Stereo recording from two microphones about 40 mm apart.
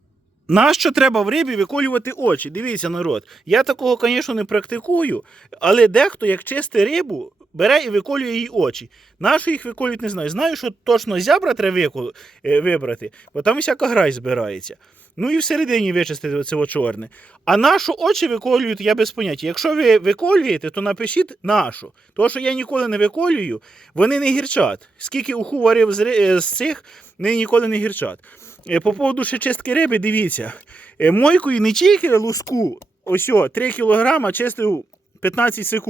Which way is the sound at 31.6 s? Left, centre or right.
Centre.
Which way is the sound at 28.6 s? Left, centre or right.
Left.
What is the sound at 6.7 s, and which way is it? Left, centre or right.
Speech, centre.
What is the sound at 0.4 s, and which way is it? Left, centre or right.
Speech, right.